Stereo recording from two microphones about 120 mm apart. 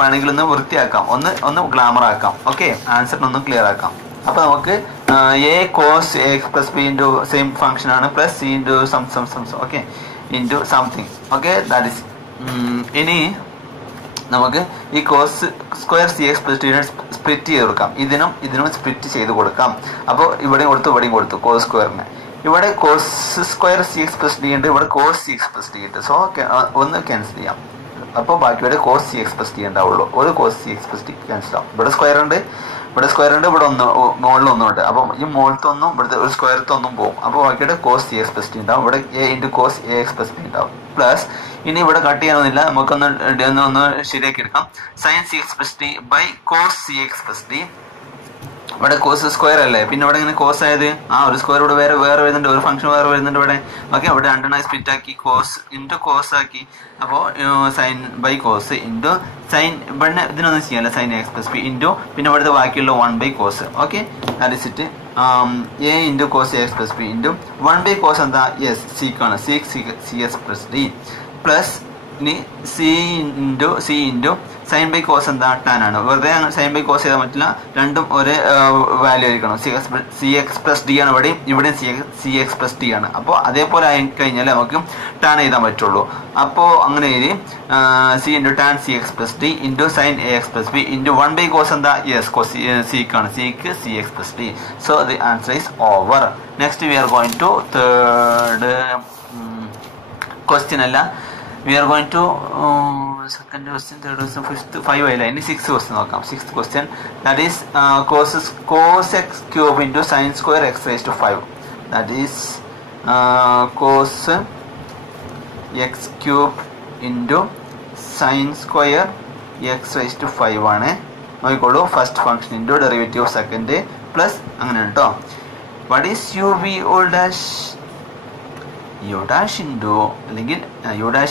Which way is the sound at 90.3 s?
45° left (ahead or behind).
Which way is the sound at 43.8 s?
50° left (ahead or behind).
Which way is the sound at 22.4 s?
40° left (ahead or behind).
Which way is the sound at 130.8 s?
45° left (ahead or behind).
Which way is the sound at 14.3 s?
40° left (ahead or behind).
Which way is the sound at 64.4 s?
40° left (ahead or behind).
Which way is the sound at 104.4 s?
45° left (ahead or behind).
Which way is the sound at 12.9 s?
90° left.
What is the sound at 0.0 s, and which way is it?
Speech, 40° left (ahead or behind).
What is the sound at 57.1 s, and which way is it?
Speech, 55° left (ahead or behind).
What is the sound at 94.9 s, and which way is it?
Speech, 45° left (ahead or behind).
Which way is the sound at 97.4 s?
50° left (ahead or behind).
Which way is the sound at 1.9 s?
45° left (ahead or behind).